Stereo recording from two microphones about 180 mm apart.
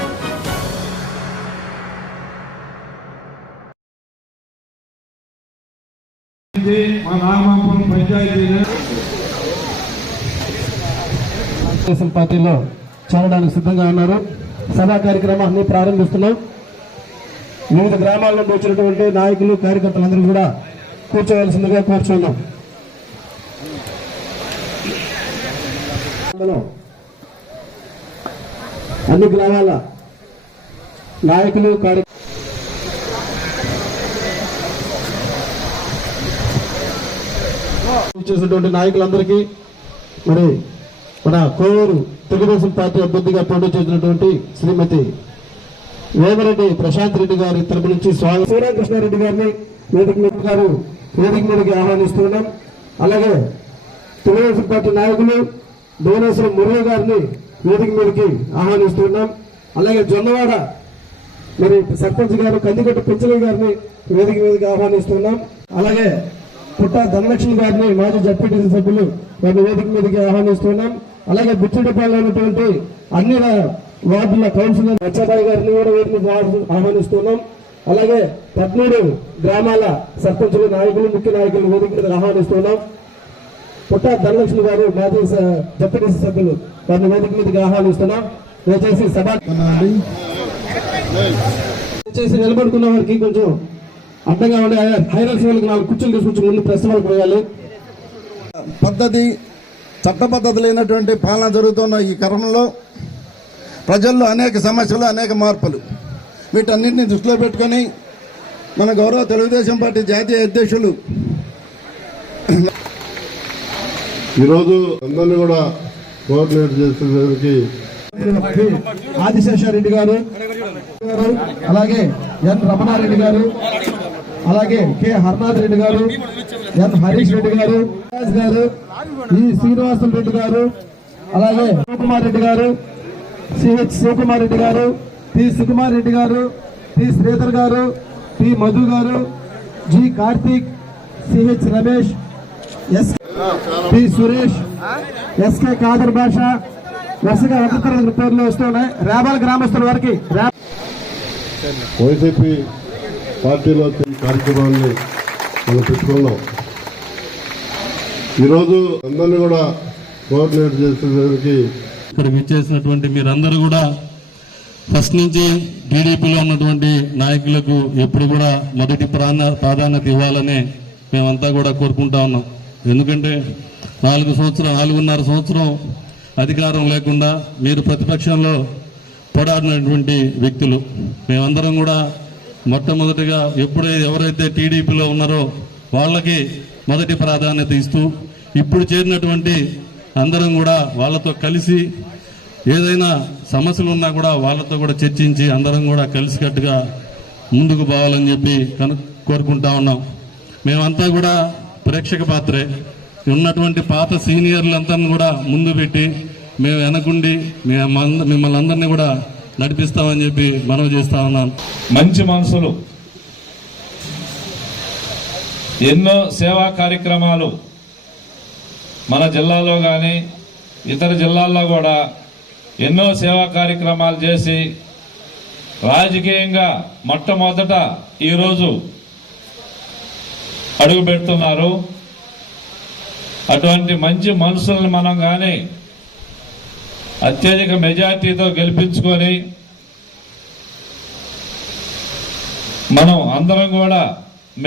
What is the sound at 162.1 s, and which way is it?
A man's voice, 55° left (ahead or behind).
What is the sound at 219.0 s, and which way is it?
A man's voice, 50° left (ahead or behind).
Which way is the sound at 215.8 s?
50° left (ahead or behind).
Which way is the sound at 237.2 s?
50° left (ahead or behind).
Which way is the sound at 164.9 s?
55° left (ahead or behind).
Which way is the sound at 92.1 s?
20° right (ahead or behind).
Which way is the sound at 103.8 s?
25° left (ahead or behind).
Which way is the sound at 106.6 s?
55° left (ahead or behind).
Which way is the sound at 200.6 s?
55° left (ahead or behind).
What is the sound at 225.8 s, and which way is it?
A man's voice, 50° left (ahead or behind).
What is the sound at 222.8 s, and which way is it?
A man's voice, 50° left (ahead or behind).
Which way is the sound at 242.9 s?
50° left (ahead or behind).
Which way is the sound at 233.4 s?
50° left (ahead or behind).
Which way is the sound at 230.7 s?
50° left (ahead or behind).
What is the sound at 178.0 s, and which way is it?
A man's voice, 55° left (ahead or behind).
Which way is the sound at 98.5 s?
35° left (ahead or behind).